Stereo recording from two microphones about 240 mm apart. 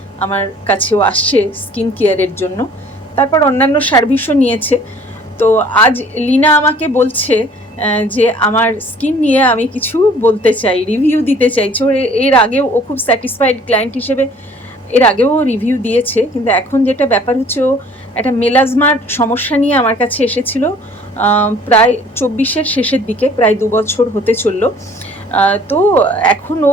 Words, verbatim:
আমার কাছেও আসছে স্কিন কেয়ারের জন্য, তারপর অন্যান্য সার্ভিসও নিয়েছে। তো আজ লীনা আমাকে বলছে যে আমার স্কিন নিয়ে আমি কিছু বলতে চাই, রিভিউ দিতে চাইছো। এর আগেও ও খুব স্যাটিসফাইড ক্লায়েন্ট হিসেবে এর আগেও রিভিউ দিয়েছে, কিন্তু এখন যেটা ব্যাপার হচ্ছে ও একটা মেলাজমার সমস্যা নিয়ে আমার কাছে এসেছিলো প্রায় চব্বিশের শেষের দিকে, প্রায় দু বছর হতে চললো। তো এখন ও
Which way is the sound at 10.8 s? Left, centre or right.
Left.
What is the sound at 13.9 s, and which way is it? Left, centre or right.
A woman's voice, centre.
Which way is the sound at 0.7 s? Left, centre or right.
Centre.